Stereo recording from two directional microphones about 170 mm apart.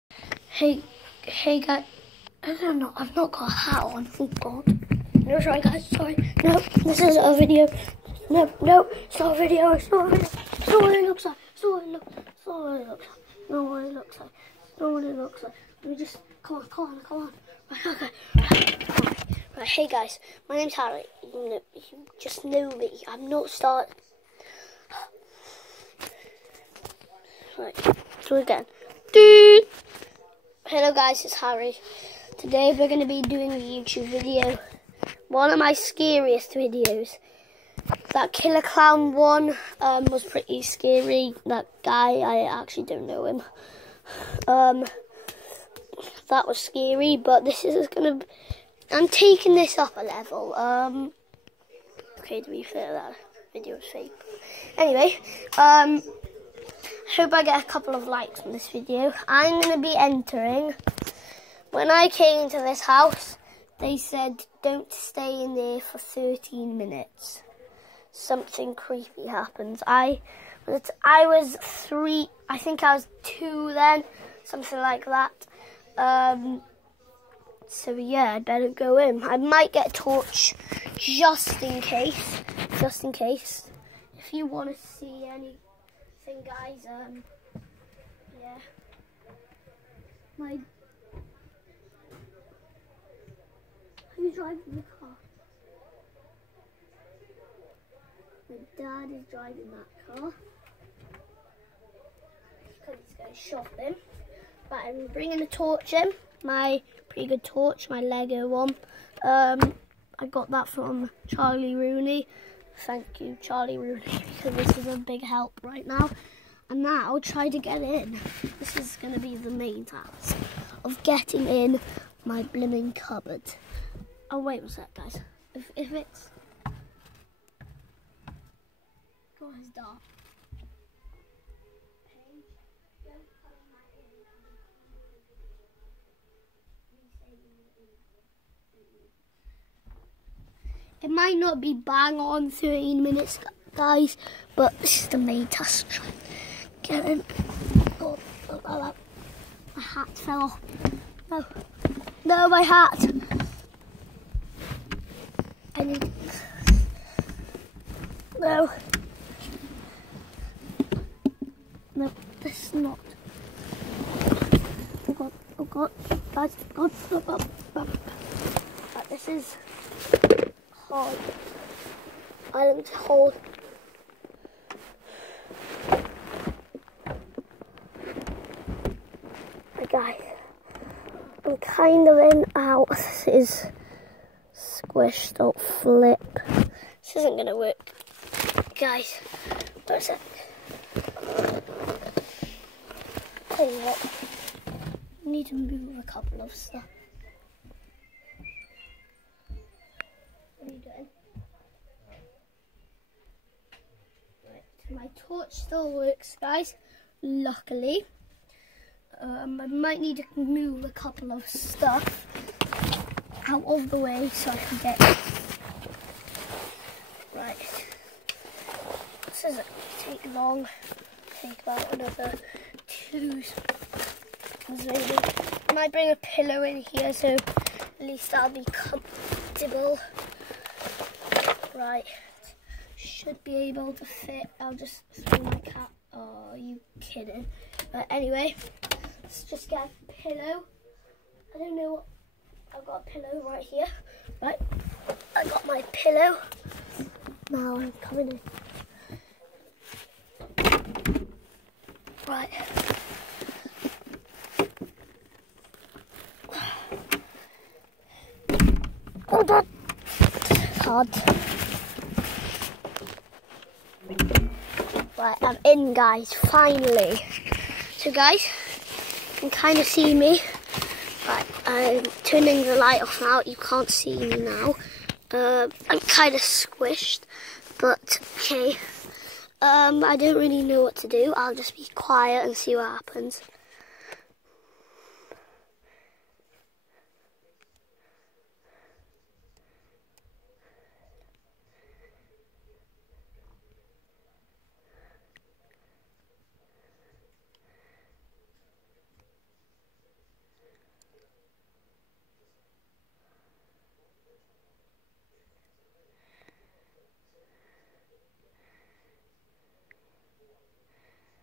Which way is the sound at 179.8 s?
50° right (ahead or behind).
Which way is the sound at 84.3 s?
5° left (ahead or behind).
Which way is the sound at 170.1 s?
50° right (ahead or behind).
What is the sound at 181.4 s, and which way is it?
A child's voice, 50° right (ahead or behind).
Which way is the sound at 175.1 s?
10° right (ahead or behind).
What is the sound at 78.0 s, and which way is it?
A child's voice, 5° left (ahead or behind).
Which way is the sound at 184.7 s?
60° right (ahead or behind).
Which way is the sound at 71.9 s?
10° right (ahead or behind).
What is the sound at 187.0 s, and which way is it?
Speech, 35° left (ahead or behind).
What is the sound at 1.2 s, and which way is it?
Speech, 5° right (ahead or behind).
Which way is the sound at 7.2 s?
35° right (ahead or behind).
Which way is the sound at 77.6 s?
5° right (ahead or behind).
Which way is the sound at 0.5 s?
5° right (ahead or behind).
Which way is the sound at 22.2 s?
Centre (ahead or behind).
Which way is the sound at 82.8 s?
10° right (ahead or behind).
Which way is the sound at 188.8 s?
80° left.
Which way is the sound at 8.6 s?
30° right (ahead or behind).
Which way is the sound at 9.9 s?
20° right (ahead or behind).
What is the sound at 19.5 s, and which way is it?
Speech, centre (ahead or behind).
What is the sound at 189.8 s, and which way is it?
Power windows, 60° left (ahead or behind).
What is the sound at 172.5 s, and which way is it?
A child's voice, 45° right (ahead or behind).